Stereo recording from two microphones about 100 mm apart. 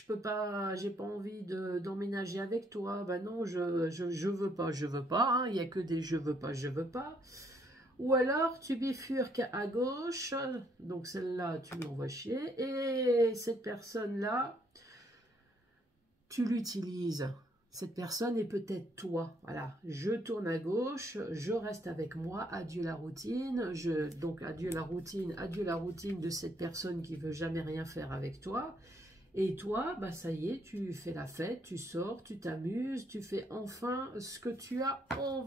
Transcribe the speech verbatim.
je peux pas, j'ai pas envie de d'emménager avec toi. Ben non, je, je, je veux pas, je veux pas. Hein. Il n'y a que des je veux pas, je veux pas. Ou alors, tu bifurques à gauche. Donc, celle-là, tu l'envoies chier. Et cette personne-là, tu l'utilises. Cette personne est peut-être toi. Voilà, je tourne à gauche, je reste avec moi, adieu la routine. Je, donc, adieu la routine, adieu la routine de cette personne qui veut jamais rien faire avec toi. Et toi, bah ça y est, tu fais la fête, tu sors, tu t'amuses, tu fais enfin ce que tu as envie.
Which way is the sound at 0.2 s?
35° right (ahead or behind).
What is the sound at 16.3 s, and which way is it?
A man's voice, 35° right (ahead or behind).